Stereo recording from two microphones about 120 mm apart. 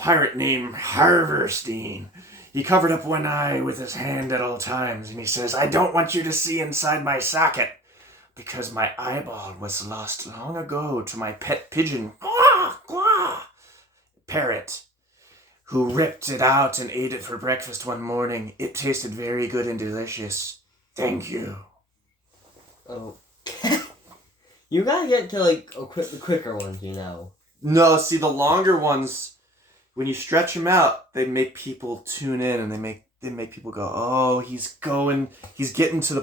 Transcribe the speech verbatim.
pirate named Harverstein. He covered up one eye with his hand at all times, and he says, I don't want you to see inside my socket, because my eyeball was lost long ago to my pet pigeon, Gwah, Gwah, parrot, who ripped it out and ate it for breakfast one morning. It tasted very good and delicious. Thank you. Oh. You gotta get to, like, a quick, the quicker ones, you know. No, see, the longer ones, when you stretch them out, they make people tune in, and they make they make people go, oh, he's going, he's getting to the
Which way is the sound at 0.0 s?
25° right (ahead or behind).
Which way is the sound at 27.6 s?
25° right (ahead or behind).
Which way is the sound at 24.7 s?
35° left (ahead or behind).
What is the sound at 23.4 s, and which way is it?
Cough, 35° left (ahead or behind).